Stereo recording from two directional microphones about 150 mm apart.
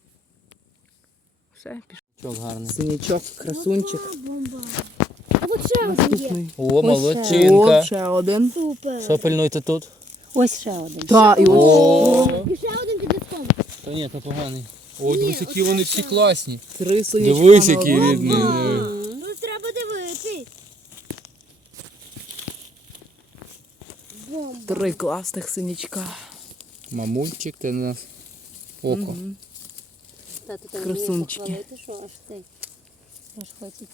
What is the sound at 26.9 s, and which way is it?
Speech, 65° right (ahead or behind).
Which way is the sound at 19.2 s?
90° right.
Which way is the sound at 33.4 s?
50° right (ahead or behind).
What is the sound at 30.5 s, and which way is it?
Speech, 5° left (ahead or behind).